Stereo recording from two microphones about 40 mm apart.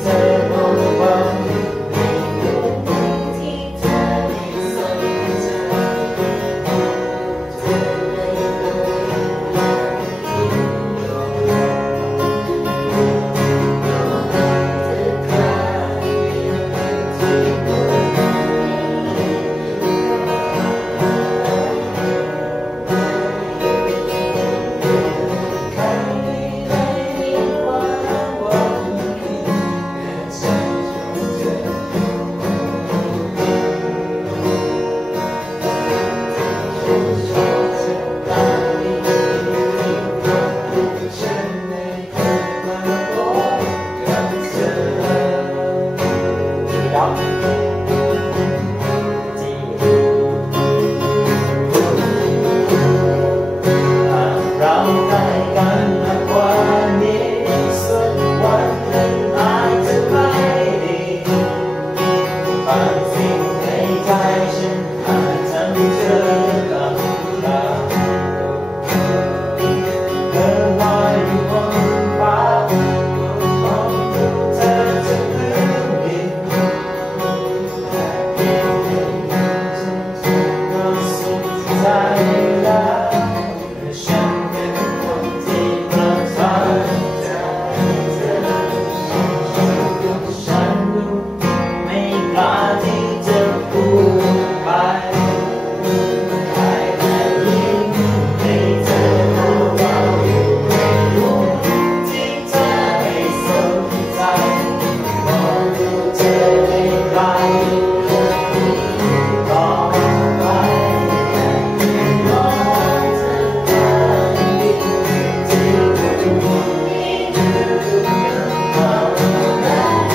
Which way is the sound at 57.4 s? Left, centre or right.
Centre.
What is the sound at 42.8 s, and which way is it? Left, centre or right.
Music, right.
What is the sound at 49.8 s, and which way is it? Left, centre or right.
Music, centre.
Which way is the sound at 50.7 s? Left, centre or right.
Right.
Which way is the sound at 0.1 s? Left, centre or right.
Centre.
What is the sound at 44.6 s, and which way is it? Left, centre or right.
Music, centre.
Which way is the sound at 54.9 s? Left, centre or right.
Centre.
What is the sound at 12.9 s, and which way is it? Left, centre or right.
Music, centre.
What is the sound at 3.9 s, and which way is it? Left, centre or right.
Music, centre.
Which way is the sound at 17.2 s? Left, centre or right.
Centre.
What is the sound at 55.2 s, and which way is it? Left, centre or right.
Music, centre.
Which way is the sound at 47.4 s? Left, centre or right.
Centre.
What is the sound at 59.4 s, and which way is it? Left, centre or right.
Music, centre.